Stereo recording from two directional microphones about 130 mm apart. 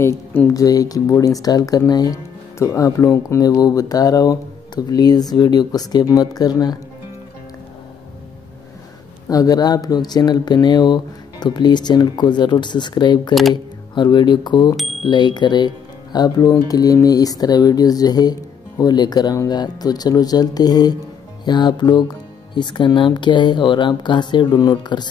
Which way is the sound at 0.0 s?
20° left (ahead or behind).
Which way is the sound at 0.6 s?
30° left (ahead or behind).